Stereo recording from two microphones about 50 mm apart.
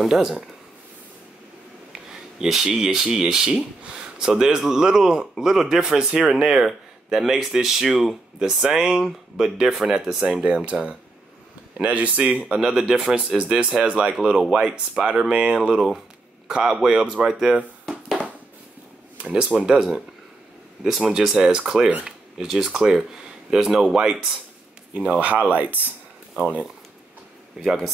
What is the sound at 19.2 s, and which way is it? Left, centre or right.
Speech, right.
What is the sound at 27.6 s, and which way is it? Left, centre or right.
Speech, centre.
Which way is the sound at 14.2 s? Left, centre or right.
Centre.